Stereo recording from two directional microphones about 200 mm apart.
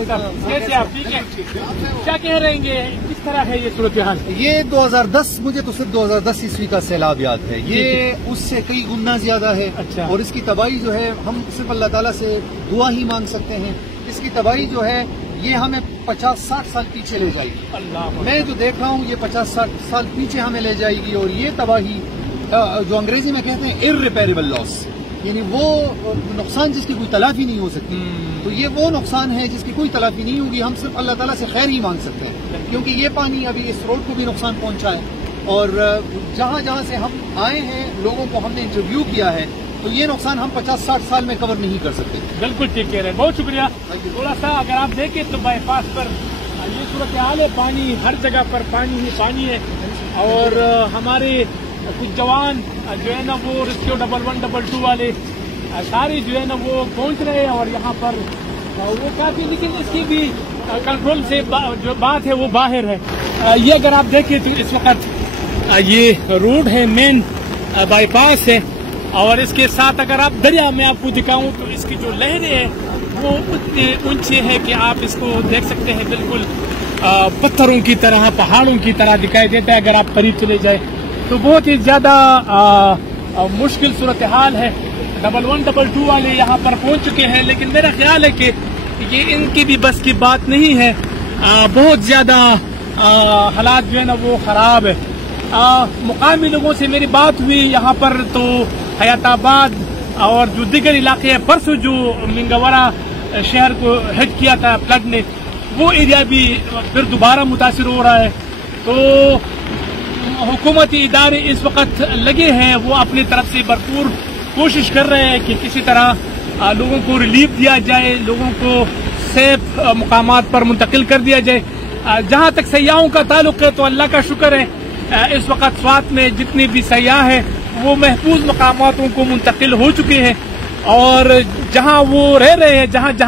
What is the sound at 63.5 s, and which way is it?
Speech, 30° right (ahead or behind).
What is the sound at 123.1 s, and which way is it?
A man's voice, 15° right (ahead or behind).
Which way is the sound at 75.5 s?
30° right (ahead or behind).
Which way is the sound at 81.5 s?
15° right (ahead or behind).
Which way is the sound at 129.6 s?
5° right (ahead or behind).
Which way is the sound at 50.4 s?
55° left (ahead or behind).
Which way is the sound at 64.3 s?
55° right (ahead or behind).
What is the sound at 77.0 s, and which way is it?
Speech, 35° right (ahead or behind).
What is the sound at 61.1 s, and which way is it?
Speech, centre (ahead or behind).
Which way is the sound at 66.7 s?
40° right (ahead or behind).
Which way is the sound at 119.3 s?
5° right (ahead or behind).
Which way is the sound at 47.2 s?
35° left (ahead or behind).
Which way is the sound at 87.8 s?
55° right (ahead or behind).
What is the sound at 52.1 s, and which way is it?
Speech, 15° left (ahead or behind).